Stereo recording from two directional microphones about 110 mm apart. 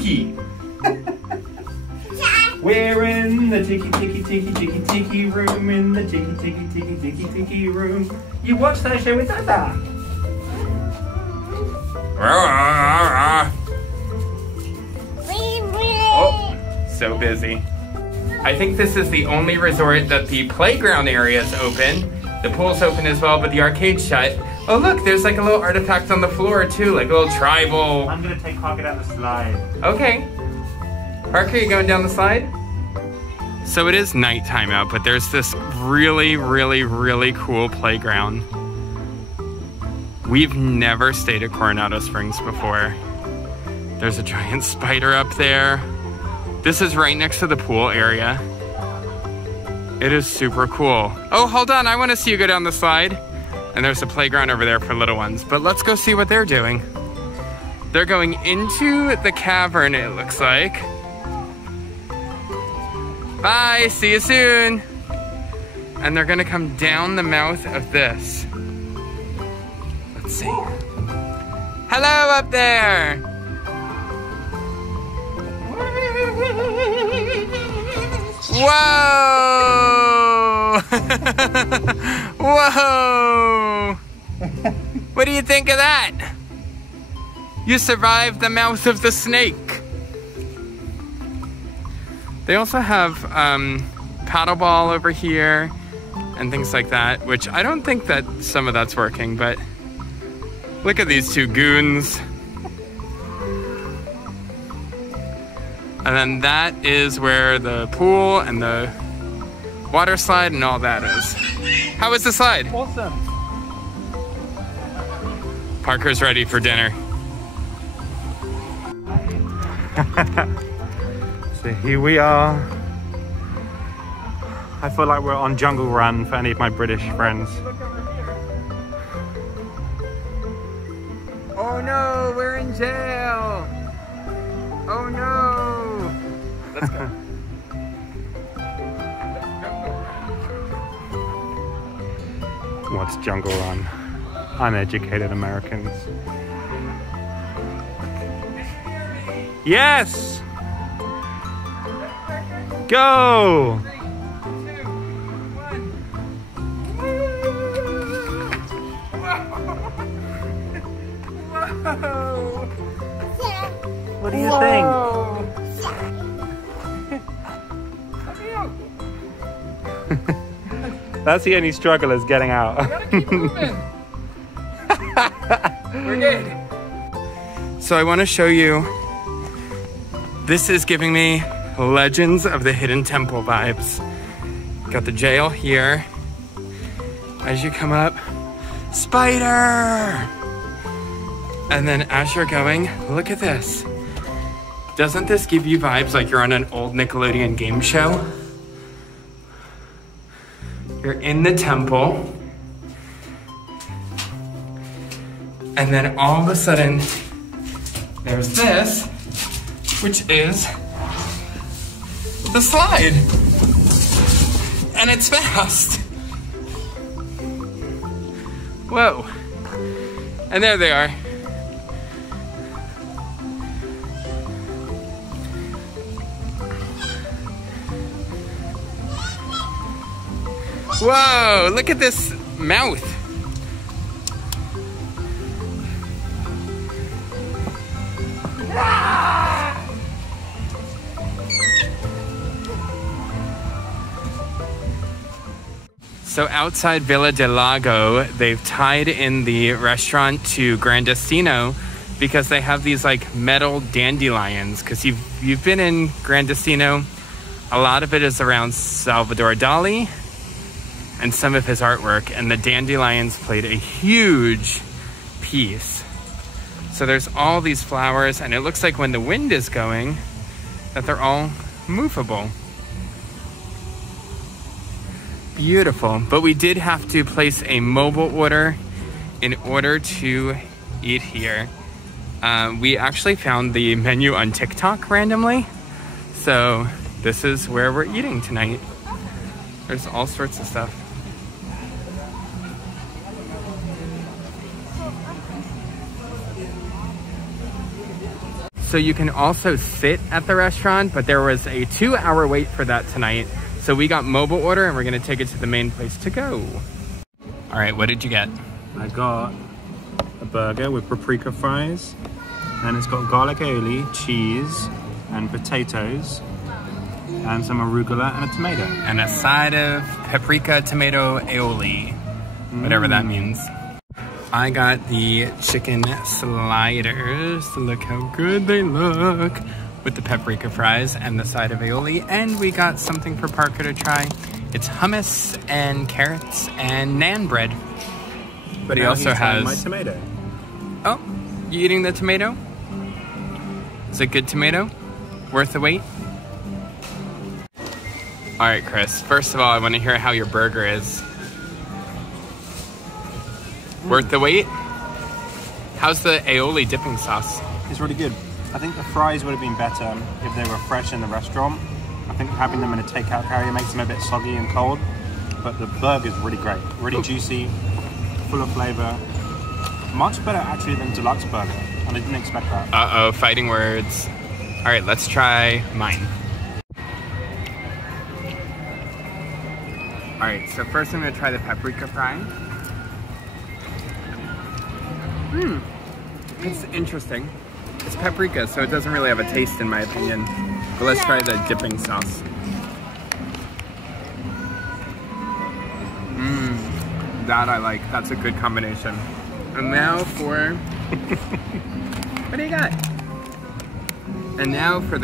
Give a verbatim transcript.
Tiki. We're in the tiki tiki tiki tiki tiki room, in the tiki tiki tiki tiki tiki room. You watch that show with Dada. Oh, so busy. I think this is the only resort that the playground area is open. The pool's open as well, but the arcade's shut. Oh look, there's like a little artifact on the floor too, like a little tribal. I'm gonna take Parker down the slide. Okay. Parker, you going down the slide? So it is nighttime out, but there's this really, really, really cool playground. We've never stayed at Coronado Springs before. There's a giant spider up there. This is right next to the pool area. It is super cool. Oh, hold on, I wanna see you go down the slide. And there's a playground over there for little ones, but let's go see what they're doing. They're going into the cavern, it looks like. Bye, see you soon. And they're gonna come down the mouth of this. Let's see. Hello up there. Whoa! Whoa! What do you think of that? You survived the mouth of the snake. They also have um, paddleball over here and things like that, which I don't think that some of that's working, but look at these two goons. And then that is where the pool and the water slide and all that is. How was the slide? Awesome. Parker's ready for dinner. So here we are. I feel like we're on Jungle Run for any of my British friends. Oh no, we're in jail. Oh no. Let's go. What's Jungle Run? Uneducated Americans. Yes! Go! Three, two, one. Whoa! What do you Whoa. think? That's the only struggle, is getting out. We gotta keep moving. We're good. So I want to show you. This is giving me Legends of the Hidden Temple vibes. Got the jail here. As you come up, spider! And then as you're going, look at this. Doesn't this give you vibes like you're on an old Nickelodeon game show? You're in the temple. And then all of a sudden, there's this, which is the slide. And it's fast. Whoa. And there they are. Whoa, look at this mouth. So outside Villa del Lago, they've tied in the restaurant to Gran Destino because they have these like metal dandelions. Because you've, you've been in Gran Destino, a lot of it is around Salvador Dali and some of his artwork, and the dandelions played a huge piece. So there's all these flowers, and it looks like when the wind is going, that they're all movable. Beautiful, but we did have to place a mobile order in order to eat here. Uh, we actually found the menu on TikTok randomly, so this is where we're eating tonight. There's all sorts of stuff. So you can also sit at the restaurant, but there was a two hour wait for that tonight. So we got mobile order and we're gonna take it to the main place to go. All right, what did you get? I got a burger with paprika fries, and it's got garlic aioli, cheese, and potatoes, and some arugula and a tomato. And a side of paprika tomato aioli, whatever mm. that means. I got the chicken sliders. Look how good they look. With the paprika fries and the side of aioli. And we got something for Parker to try. It's hummus and carrots and naan bread. But he now also has my tomato. Oh, you eating the tomato? Is it good tomato? Worth the wait? All right, Chris. First of all, I want to hear how your burger is. Mm. Worth the wait? How's the aioli dipping sauce? It's really good. I think the fries would have been better if they were fresh in the restaurant. I think having them in a takeout carrier makes them a bit soggy and cold. But the burger is really great. Really Ooh. juicy, full of flavor. Much better actually than Deluxe Burger. And I didn't expect that. Uh-oh, fighting words. All right, let's try mine. All right, so first I'm gonna try the paprika fry. Hmm, it's interesting. It's paprika, so it doesn't really have a taste in my opinion. But let's try the dipping sauce. Mmm, that I like. That's a good combination. And now for... what do you got? And now for the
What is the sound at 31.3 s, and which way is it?
Speech, 5° left (ahead or behind).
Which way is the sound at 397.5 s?
15° left (ahead or behind).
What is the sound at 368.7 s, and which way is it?
Speech, 10° right (ahead or behind).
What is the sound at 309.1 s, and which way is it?
Speech, 5° right (ahead or behind).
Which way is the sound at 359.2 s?
5° right (ahead or behind).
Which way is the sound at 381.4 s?
20° left (ahead or behind).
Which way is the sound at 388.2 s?
10° left (ahead or behind).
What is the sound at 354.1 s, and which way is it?
Speech, 5° right (ahead or behind).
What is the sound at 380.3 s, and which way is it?
Speech, 15° left (ahead or behind).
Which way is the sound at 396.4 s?
15° left (ahead or behind).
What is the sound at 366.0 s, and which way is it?
Speech, 5° right (ahead or behind).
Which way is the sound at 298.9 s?
10° left (ahead or behind).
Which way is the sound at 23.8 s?
5° left (ahead or behind).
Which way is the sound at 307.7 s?
10° right (ahead or behind).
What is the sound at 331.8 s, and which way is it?
Speech, 30° right (ahead or behind).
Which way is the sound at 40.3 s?
5° right (ahead or behind).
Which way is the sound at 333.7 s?
10° right (ahead or behind).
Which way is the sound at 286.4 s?
10° right (ahead or behind).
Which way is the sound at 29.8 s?
5° left (ahead or behind).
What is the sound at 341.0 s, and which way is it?
Speech, 15° right (ahead or behind).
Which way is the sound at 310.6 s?
5° left (ahead or behind).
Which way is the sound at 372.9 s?
10° right (ahead or behind).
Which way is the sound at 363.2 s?
5° right (ahead or behind).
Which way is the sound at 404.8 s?
5° left (ahead or behind).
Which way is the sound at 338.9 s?
20° right (ahead or behind).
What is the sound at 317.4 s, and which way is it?
Speech, 10° left (ahead or behind).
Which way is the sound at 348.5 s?
10° right (ahead or behind).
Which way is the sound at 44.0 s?
10° right (ahead or behind).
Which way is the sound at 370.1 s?
5° right (ahead or behind).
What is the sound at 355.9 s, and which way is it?
Speech, 5° right (ahead or behind).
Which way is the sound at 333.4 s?
Centre (ahead or behind).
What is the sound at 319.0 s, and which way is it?
Speech, 15° right (ahead or behind).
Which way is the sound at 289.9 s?
10° right (ahead or behind).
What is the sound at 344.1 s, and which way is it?
Speech, 10° right (ahead or behind).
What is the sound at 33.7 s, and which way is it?
Speech, 5° right (ahead or behind).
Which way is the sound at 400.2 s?
Centre (ahead or behind).